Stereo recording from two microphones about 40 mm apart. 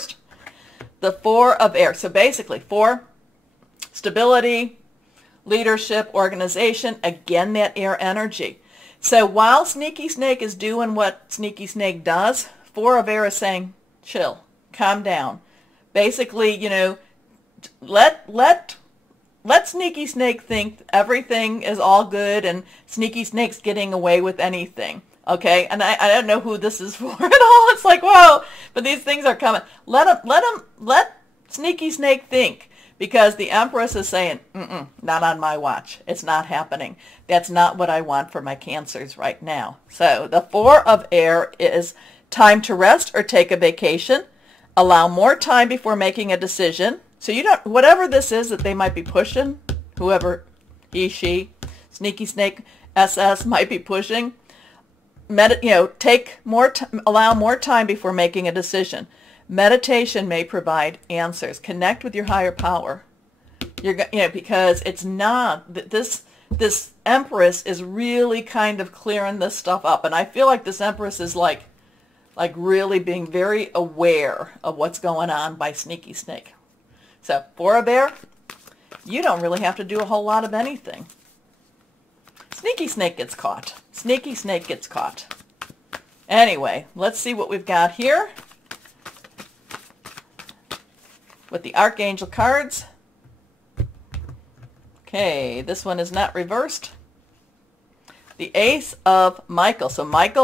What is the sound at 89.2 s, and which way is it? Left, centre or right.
Shuffling cards, centre.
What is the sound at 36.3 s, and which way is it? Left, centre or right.
Speech, centre.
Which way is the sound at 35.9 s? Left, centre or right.
Centre.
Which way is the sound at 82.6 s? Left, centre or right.
Centre.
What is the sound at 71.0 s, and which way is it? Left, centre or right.
Speech, centre.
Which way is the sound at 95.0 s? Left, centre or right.
Centre.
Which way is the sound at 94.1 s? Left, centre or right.
Left.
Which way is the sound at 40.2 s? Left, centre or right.
Centre.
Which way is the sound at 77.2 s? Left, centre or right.
Centre.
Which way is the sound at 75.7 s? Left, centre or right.
Centre.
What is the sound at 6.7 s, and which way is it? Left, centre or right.
Speech, centre.